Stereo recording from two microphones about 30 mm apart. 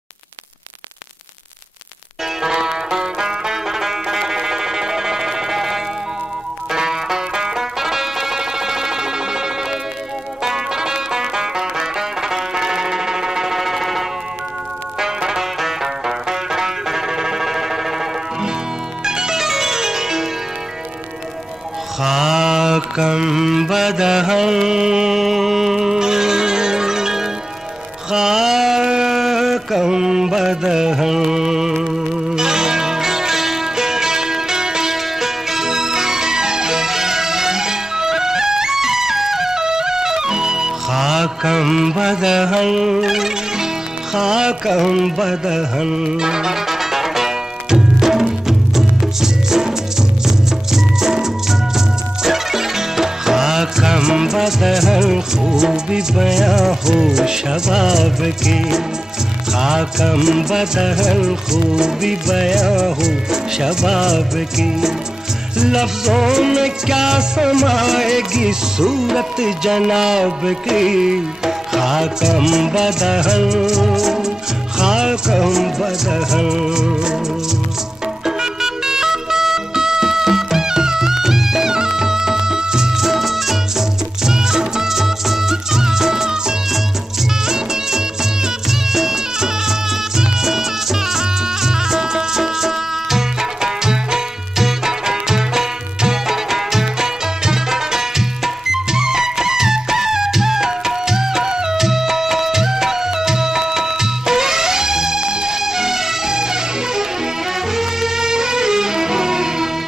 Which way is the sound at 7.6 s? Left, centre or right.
Centre.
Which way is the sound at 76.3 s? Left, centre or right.
Right.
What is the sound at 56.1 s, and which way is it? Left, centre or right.
Music, centre.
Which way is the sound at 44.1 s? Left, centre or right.
Right.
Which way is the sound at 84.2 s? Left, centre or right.
Centre.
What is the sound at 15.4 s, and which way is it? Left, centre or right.
Music, centre.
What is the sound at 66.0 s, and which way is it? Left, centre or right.
Music, centre.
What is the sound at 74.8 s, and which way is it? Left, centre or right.
Music, right.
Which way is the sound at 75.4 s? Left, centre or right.
Centre.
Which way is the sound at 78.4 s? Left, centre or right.
Centre.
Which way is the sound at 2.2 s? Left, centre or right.
Centre.